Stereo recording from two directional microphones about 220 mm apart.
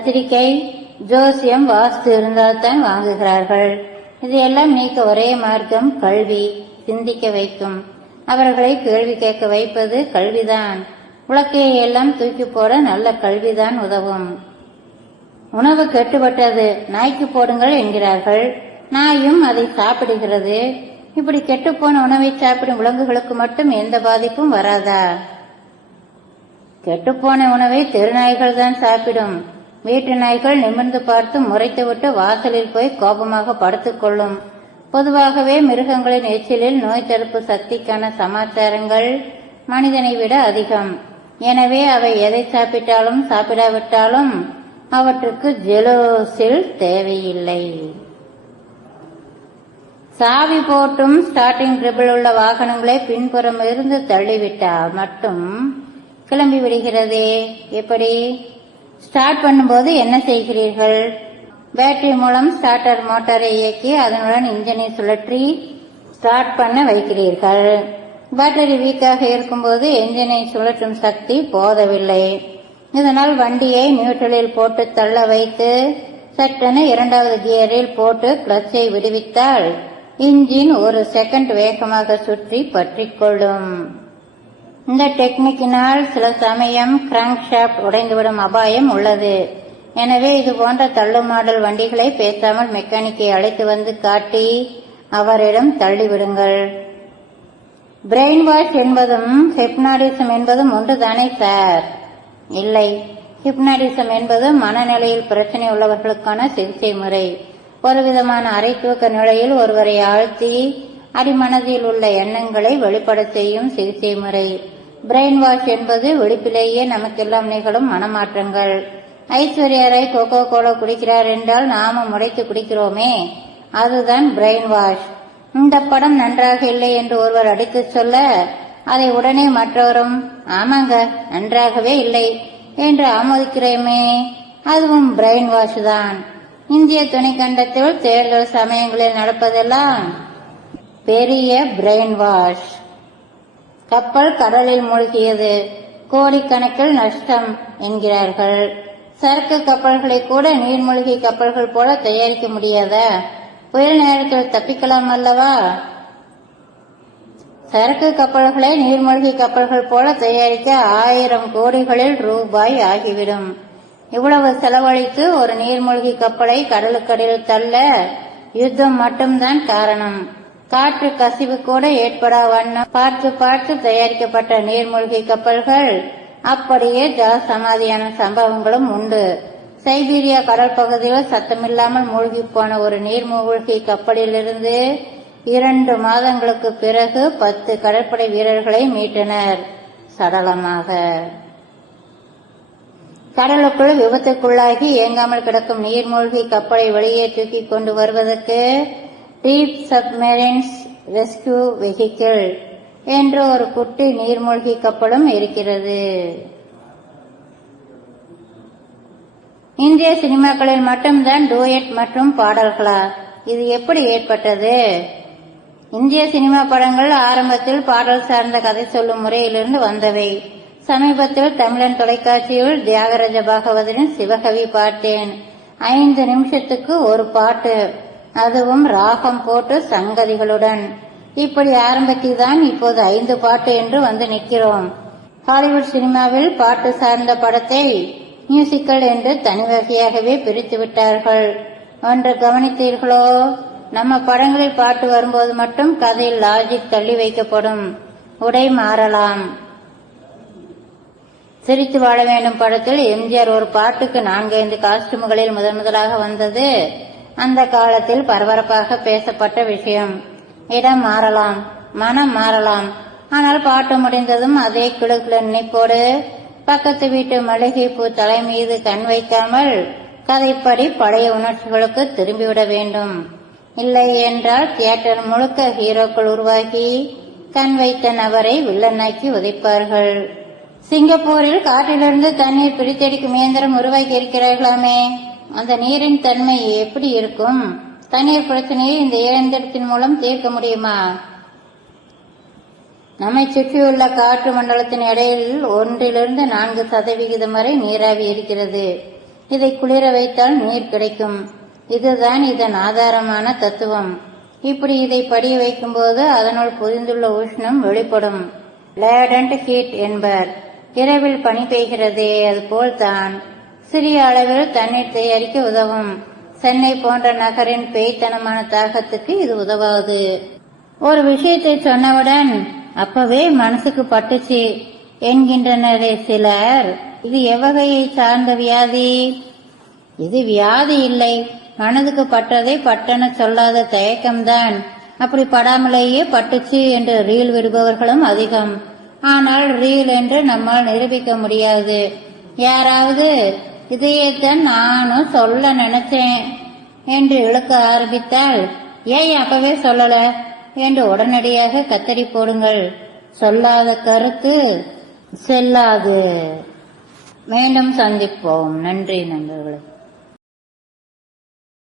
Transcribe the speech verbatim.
பத்திரிகை, ஜோசியம், வாஸ்து இருந்தால்தான் வாங்குகிறார்கள். இதையெல்லாம் நீக்க ஒரே மார்க்கம் கல்வி. சிந்திக்க வைக்கும். அவர்களை கேள்வி கேட்க வைப்பது கல்விதான். உலக்கையை எல்லாம் தூக்கி போட நல்ல கல்விதான் உதவும். உணவு கெட்டுப்பட்டது, நாய்க்கு போடுங்கள் என்கிறார்கள். நாயும் அதை சாப்பிடுகிறது. இப்படி கெட்டுப்போன உணவை சாப்பிடும் விலங்குகளுக்கு மட்டும் எந்த பாதிப்பும் வராதா? கெட்டுப்போன உணவை தெருநாய்கள் தான் சாப்பிடும். வீட்டு நாய்கள் நிமிர்ந்து பார்த்து முறைத்துவிட்டு வாசலில் போய் கோபமாக படுத்துக் கொள்ளும். பொதுவாகவே மிருகங்களின் எச்சிலில் நோய் தடுப்பு சக்திக்கான சமாச்சாரங்கள் மனிதனை விட அதிகம். எனவே அவை எதை சாப்பிட்டாலும் சாப்பிடாவிட்டாலும் அவற்றுக்கு ஜெலோசில் தேவையில்லை. சாவி போட்டும் ஸ்டார்டிங் ட்ரிபிள் உள்ள வாகனங்களை பின்புறம் இருந்து தள்ளிவிட்டால் மட்டும் கிளம்பி விடுகிறதே. எப்படி? ஸ்டார்ட் பண்ணும்போது என்ன செய்கிறீர்கள்? பேட்டரி மூலம் ஸ்டார்டர் மோட்டாரை இயக்கி அதனுடன் இன்ஜினை சுழற்றி ஸ்டார்ட் பண்ண வைக்கிறீர்கள். பேட்டரி வீக்காக இருக்கும்போது என்ஜினை சுழற்றும் சக்தி போதவில்லை. இதனால் வண்டியை நியூட்ரலில் போட்டு தள்ள வைத்து சட்டென இரண்டாவது கியரில் போட்டு கிளச்சை விடுவித்தால் இன்ஜின் ஒரு செகண்ட் வேகமாக சுற்றி பற்றிக் கொள்ளும். இந்த டெக்னிக்கினால் சில சமயம் கிராங்க் ஷாப்ட் உடைந்துவிடும் அபாயம் உள்ளது. எனவே இது போன்ற தள்ளு மாடல் வண்டிகளை பேசாமல் மெக்கானிக்கை அழைத்து வந்து காட்டி அவரிடம் தள்ளிவிடுங்கள். பிரெயின் வாஷ் என்பதும் ஹிப்னாடிசம் என்பதும் ஒன்றுதானே சார்? இல்லை. ஹிப்னாடிசம் என்பது மனநிலையில் பிரச்சனை உள்ளவர்களுக்கான சிகிச்சை முறை. ஒரு விதமான அரை தூக்க நிலையில் ஒருவரை ஆழ்த்தி அடிமனதில் உள்ள எண்ணங்களை வெளிப்பட செய்யும் சிகிச்சை முறை. பிரெயின் வாஷ் என்பது விழிப்பிலேயே நமக்கெல்லாம் நிகழும் மனமாற்றங்கள். ஐஸ்வர்யா ராய் கோகோ கோலா குடிக்கிறார் என்றால் நாம முடைத்து குடிக்கிறோமே, அதுதான் பிரெயின் வாஷ். இந்த படம் நன்றாக இல்லை என்று ஒருவர் அடித்து சொல்ல அதை உடனே மற்றவரும் ஆமாங்க நன்றாகவே இல்லை என்று ஆமோதிக்கிறோமே, அதுவும் பிரெயின் வாஷ் தான். இந்திய துணைக்கண்டத்தில் தேர்தல் சமயங்களில் நடப்பதெல்லாம் பெரிய பிரெயின் வாஷ். கப்பல் கடலில் மூழ்கியது, கோடிக்கணக்கில் நஷ்டம் என்கிறார்கள். சரக்கு கப்பல்களை கூட நீர்மூழ்கி கப்பல்கள் போல தயாரிக்க முடியாதா? புயல் நேரத்தில் தப்பிக்கலாம் அல்லவா? சரக்கு கப்பல்களை நீர்மூழ்கி கப்பல்கள் போல தயாரிக்க ஆயிரம் கோடிகளில் ரூபாய் ஆகிவிடும். இவ்வளவு செலவழித்து ஒரு நீர்மூழ்கி கப்பலை கடலுக்கடியில் தள்ள யுத்தம் மட்டும்தான் காரணம். காற்று கசிவு கூட ஏற்படா வண்ணம் பார்த்து பார்த்து தயாரிக்கப்பட்ட நீர்மூழ்கி கப்பல்கள் அப்படியே ஜலசமாதியான சம்பவங்களும் உண்டு. சைபீரியா கடல் பகுதியில் சத்தமில்லாமல் மூழ்கி போன ஒரு நீர்மூழ்கி கப்பலிலிருந்து இரண்டு மாதங்களுக்கு பிறகு பத்து கடற்படை வீரர்களை மீட்டனர் சடலமாக. கடலுக்குள் விபத்துக்குள்ளாகி இயங்காமல் கிடக்கும் நீர்மூழ்கி கப்பலை வெளியே தூக்கி கொண்டு வருவதற்கு டீப் சப்மரைன்ஸ் ரெஸ்கியூ வெஹிக்கிள் என்ற ஒரு குட்டி நீர்மூழ்கி கப்பலும் இருக்கிறது. இந்திய சினிமாக்களில் மட்டும்தான் டூயட் மற்றும் பாடல்களா? இது எப்படி ஏற்பட்டது? இந்திய சினிமா படங்கள் ஆரம்பத்தில் பாடல் சார்ந்த கதை சொல்லும் முறையிலிருந்து வந்தவை. சமீபத்தில் தமிழன் தொலைக்காட்சியில் தியாகராஜ பாகவதரின் சிவகவி பார்த்தேன். ஐந்து நிமிஷத்துக்கு ஒரு பாட்டு, அதுவும் ராகம் போட்டு சங்கதிகளுடன். இப்படி ஆரம்பத்தில்தான் இப்போது ஐந்து பாட்டு என்று வந்து நிற்கிறோம். ஹாலிவுட் சினிமாவில் பாட்டு சார்ந்த படத்தை மியூசிக்கல் என்று தனி வகையாகவே பிரித்து விட்டார்கள். ஒன்று கவனித்தீர்களோ? நம்ம படங்களில் பாட்டு வரும்போது மட்டும் கதையில் லாஜிக் தள்ளி வைக்கப்படும். உடை மாறலாம். சிரித்து வாழ வேண்டும் படத்தில் எம்ஜிஆர் ஒரு பாட்டுக்கு நான்கைந்து காஸ்டியூம்களில் முதன் முதலாக வந்தது அந்த காலத்தில் பரபரப்பாக பேசப்பட்ட விஷயம். இடம் மாறலாம், மனம் மாறலாம், ஆனால் பாட்டு முடிந்ததும் அதே கிளுகிள நினைப்போடு பக்கத்து வீட்டு மளிகை பூ தலை மீது கண் வைக்காமல் கதைப்படி பழைய உணர்ச்சிகளுக்கு திரும்பிவிட வேண்டும். இல்லை என்றால் தியேட்டர் முழுக்க ஹீரோக்கள் உருவாகி கண் வைத்த நபரை வில்லனாக்கி உதைப்பார்கள். சிங்கப்பூரில் காற்றிலிருந்து தண்ணீர் பிரித்தெடுக்கும் இயந்திரம் உருவாக்கி இருக்கிறார்களாமே, அந்த நீரின் தன்மை எப்படி இருக்கும்? தண்ணீர் பிரச்சனையை இந்த இயந்திரத்தின் மூலம் தீர்க்க முடியுமா? நம்மை சுற்றியுள்ள காற்று மண்டலத்தின் இடையில் ஒன்றிலிருந்து நான்கு சதவிகிதம் வரை நீராவி இருக்கிறது. இதை குளிர வைத்தால் நீர் கிடைக்கும். இதுதான் இதன் ஆதாரமான தத்துவம். இப்படி இதை படிய வைக்கும் போது அதனுள் புரிந்துள்ள உஷ்ணம் வெளிப்படும். லேடன்ட் ஹீட் என்பர். இரவில் பனி பெய்கிறதே, அது போல்தான் சிறிய அளவில் தண்ணீர் தயாரிக்க உதவும். சென்னை போன்ற நகரின் பேய்த்தனமான தாகத்துக்கு இது உதவாது. ஒரு விஷயத்தை சொன்னவுடன் அப்பவே மனசுக்கு பட்டுச்சு என்கின்றனரே சிலர். இது எவ்வகையை சார்ந்த வியாதி? இது வியாதி இல்லை, மனதுக்கு பட்டதை பட்டன சொல்லாத தயக்கம்தான். அப்படி படாமலேயே பட்டுச்சு என்று ரீல் விடுபவர்களும் அதிகம். ஆனால் ரீல் என்று நம்மால் நிரூபிக்க முடியாது. யாராவது இதையேத்தான் நானும் சொல்ல நினைச்சேன் என்று இழுக்க ஆரம்பித்தால் ஏன் அப்பவே சொல்லல என்று உடனடியாக கத்தரி போடுங்கள். சொல்லாத கருத்து செல்லாது. மீண்டும் சந்திப்போம். நன்றி நண்பர்களே.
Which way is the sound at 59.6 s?
Centre (ahead or behind).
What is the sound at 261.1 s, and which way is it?
A woman's voice, 10° right (ahead or behind).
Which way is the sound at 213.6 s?
10° right (ahead or behind).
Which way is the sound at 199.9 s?
15° right (ahead or behind).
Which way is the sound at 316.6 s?
15° right (ahead or behind).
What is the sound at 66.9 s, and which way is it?
A woman's voice, 15° right (ahead or behind).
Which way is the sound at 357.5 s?
15° right (ahead or behind).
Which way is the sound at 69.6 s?
15° right (ahead or behind).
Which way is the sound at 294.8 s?
Centre (ahead or behind).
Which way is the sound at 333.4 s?
15° right (ahead or behind).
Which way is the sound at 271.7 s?
10° right (ahead or behind).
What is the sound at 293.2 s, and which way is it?
A woman's voice, 20° right (ahead or behind).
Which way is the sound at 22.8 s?
15° right (ahead or behind).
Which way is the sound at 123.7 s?
15° right (ahead or behind).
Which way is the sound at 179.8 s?
15° right (ahead or behind).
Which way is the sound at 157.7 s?
20° right (ahead or behind).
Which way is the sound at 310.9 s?
10° right (ahead or behind).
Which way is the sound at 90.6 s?
10° right (ahead or behind).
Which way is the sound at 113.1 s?
15° right (ahead or behind).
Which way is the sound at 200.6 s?
Centre (ahead or behind).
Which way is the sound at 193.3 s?
15° right (ahead or behind).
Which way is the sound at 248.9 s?
10° right (ahead or behind).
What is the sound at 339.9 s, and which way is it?
A woman's voice, 20° right (ahead or behind).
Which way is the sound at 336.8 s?
20° right (ahead or behind).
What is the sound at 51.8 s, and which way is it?
A woman's voice, 15° right (ahead or behind).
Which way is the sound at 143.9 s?
20° right (ahead or behind).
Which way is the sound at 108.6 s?
15° right (ahead or behind).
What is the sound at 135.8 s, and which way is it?
A woman's voice, 15° right (ahead or behind).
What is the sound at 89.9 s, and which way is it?
A woman's voice, 10° right (ahead or behind).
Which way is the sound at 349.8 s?
20° right (ahead or behind).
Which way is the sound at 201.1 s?
15° right (ahead or behind).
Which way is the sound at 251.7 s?
10° right (ahead or behind).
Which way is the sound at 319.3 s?
Centre (ahead or behind).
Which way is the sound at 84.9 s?
10° right (ahead or behind).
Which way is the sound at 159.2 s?
15° right (ahead or behind).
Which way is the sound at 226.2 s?
15° right (ahead or behind).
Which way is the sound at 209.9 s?
10° right (ahead or behind).